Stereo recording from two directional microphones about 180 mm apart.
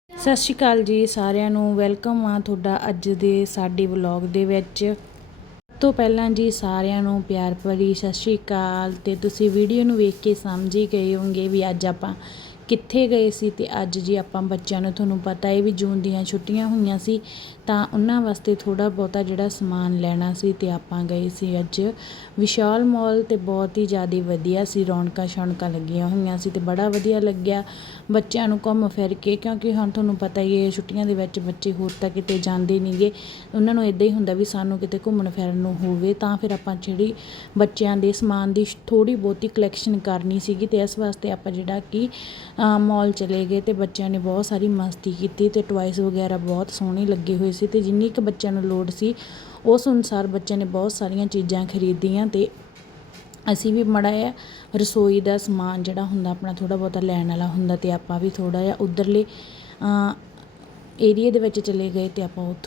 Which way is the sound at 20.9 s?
30° left (ahead or behind).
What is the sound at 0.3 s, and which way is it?
A woman's voice, 35° left (ahead or behind).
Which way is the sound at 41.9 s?
30° left (ahead or behind).